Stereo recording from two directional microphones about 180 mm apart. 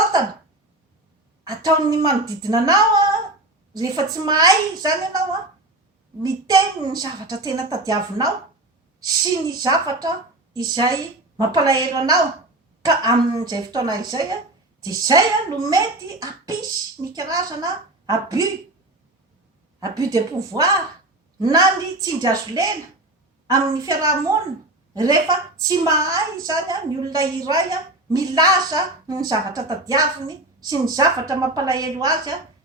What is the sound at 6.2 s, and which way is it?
A woman's voice, 20° right (ahead or behind).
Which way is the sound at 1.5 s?
20° right (ahead or behind).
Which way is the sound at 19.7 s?
20° right (ahead or behind).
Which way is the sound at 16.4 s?
20° right (ahead or behind).